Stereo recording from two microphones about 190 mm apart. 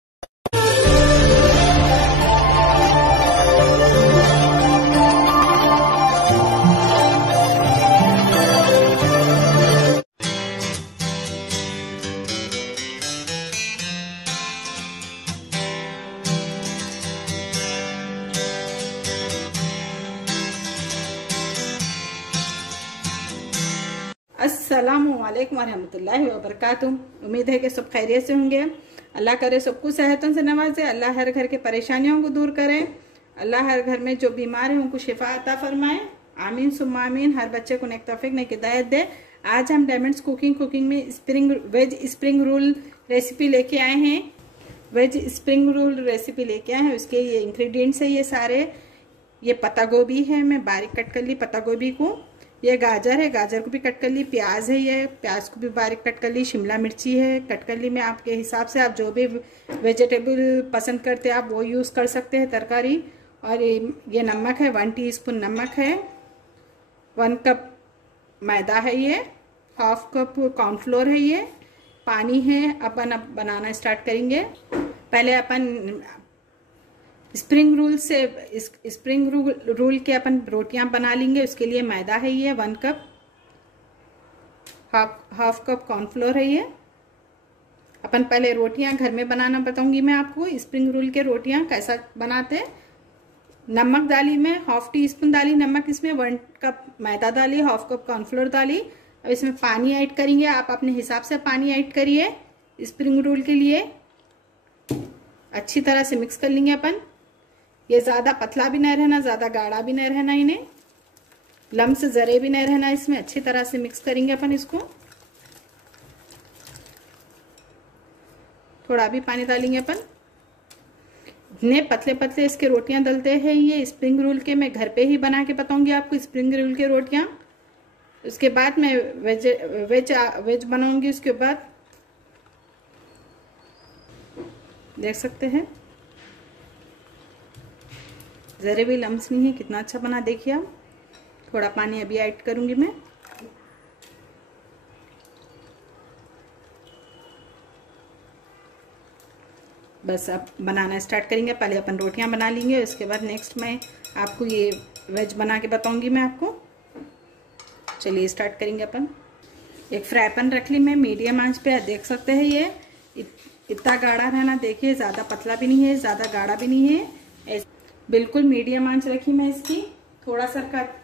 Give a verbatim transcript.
अस्सलामुअलैकुम वरहमतुल्लाहि वबरकातुहू। उम्मीद है कि सब खैरियत से होंगे। अल्लाह करे सबको सेहतों से नवाजे। अल्लाह हर घर के परेशानियों को दूर करे। अल्लाह हर घर में जो बीमार है उनको शिफा अता फरमाए। आमीन सुम्मा आमीन। हर बच्चे को नेक तौफीक नेक हिदायत दे। आज हम डायमंड्स कुकिंग कुकिंग में spring veg spring roll recipe लेके आए हैं। वेज स्प्रिंग रोल रेसिपी लेके आए हैं। उसके ये इंग्रेडिएंट्स है ये सारे। ये पत्ता गोभी है, मैं बारीक कट कर ली पत्ता गोभी को। ये गाजर है, गाजर को भी कट कर ली। प्याज है, ये प्याज को भी बारीक कट कर ली। शिमला मिर्ची है, कट कर ली मैं आपके हिसाब से। आप जो भी वेजिटेबल पसंद करते हैं आप वो यूज़ कर सकते हैं तरकारी। और ये नमक है, वन टीस्पून नमक है। वन कप मैदा है, ये हाफ कप कॉर्नफ्लोर है, ये पानी है। अपन अब बनाना स्टार्ट करेंगे। पहले अपन स्प्रिंग रोल से स्प्रिंग रोल रोल के अपन रोटियां बना लेंगे। उसके लिए मैदा है ये one cup, half half cup cornflour है ये। अपन पहले रोटियां घर में बनाना बताऊंगी मैं आपको। स्प्रिंग रोल के रोटियां कैसा बनाते हैं। नमक डाली मैं, हाफ टी स्पून डाली नमक इसमें। वन कप मैदा डाली, हाफ कप कॉर्नफ्लोर डाली। अब इसमें पानी ऐड करेंगे। आप अपने हिसाब से पानी ऐड करिए स्प्रिंग रोल के लिए। अच्छी तरह से मिक्स कर लेंगे अपन। ये ज़्यादा पतला भी नहीं रहना, ज़्यादा गाढ़ा भी नहीं रहना, इन्हें लम्स जरे भी नहीं रहना। इसमें अच्छी तरह से मिक्स करेंगे अपन इसको। थोड़ा भी पानी डालेंगे अपन। इतने पतले पतले इसके रोटियां डलते हैं ये स्प्रिंग रोल के। मैं घर पे ही बना के बताऊंगी आपको स्प्रिंग रोल के रोटियां। उसके बाद मैं वेज वेज वेज बनाऊंगी। उसके बाद देख सकते हैं ज़रे भी लम्स नहीं है, कितना अच्छा बना देखिए आप। थोड़ा पानी अभी ऐड करूंगी मैं। बस अब बनाना स्टार्ट करेंगे। पहले अपन रोटियां बना लेंगे, उसके बाद नेक्स्ट मैं आपको ये वेज बना के बताऊंगी मैं आपको। चलिए स्टार्ट करेंगे अपन। एक फ्राई पैन रख ली मैं मीडियम आंच पे। देख सकते हैं ये इतना गाढ़ा रहना, देखिए ज़्यादा पतला भी नहीं है, ज़्यादा गाढ़ा भी नहीं है। बिल्कुल मीडियम आंच रखी मैं इसकी। थोड़ा सा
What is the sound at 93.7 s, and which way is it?
A woman's voice, 50° right (ahead or behind).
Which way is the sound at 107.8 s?
50° right (ahead or behind).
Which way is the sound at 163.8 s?
60° right (ahead or behind).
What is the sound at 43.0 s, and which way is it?
A woman's voice, 50° right (ahead or behind).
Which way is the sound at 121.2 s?
50° right (ahead or behind).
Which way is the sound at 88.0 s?
50° right (ahead or behind).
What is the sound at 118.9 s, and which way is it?
Speech, 55° right (ahead or behind).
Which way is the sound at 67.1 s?
55° right (ahead or behind).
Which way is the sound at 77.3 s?
60° right (ahead or behind).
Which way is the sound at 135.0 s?
55° right (ahead or behind).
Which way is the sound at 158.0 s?
55° right (ahead or behind).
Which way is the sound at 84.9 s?
60° right (ahead or behind).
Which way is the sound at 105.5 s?
55° right (ahead or behind).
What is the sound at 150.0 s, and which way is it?
Speech, 50° right (ahead or behind).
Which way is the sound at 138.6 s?
60° right (ahead or behind).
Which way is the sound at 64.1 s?
60° right (ahead or behind).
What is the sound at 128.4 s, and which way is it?
A woman's voice, 50° right (ahead or behind).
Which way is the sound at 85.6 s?
50° right (ahead or behind).